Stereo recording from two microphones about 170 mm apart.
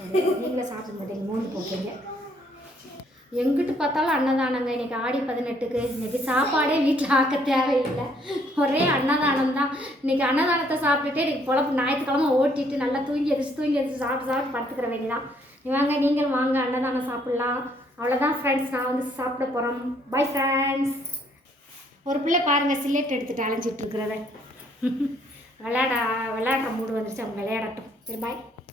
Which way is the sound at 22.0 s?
50° right (ahead or behind).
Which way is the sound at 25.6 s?
10° right (ahead or behind).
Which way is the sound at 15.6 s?
10° right (ahead or behind).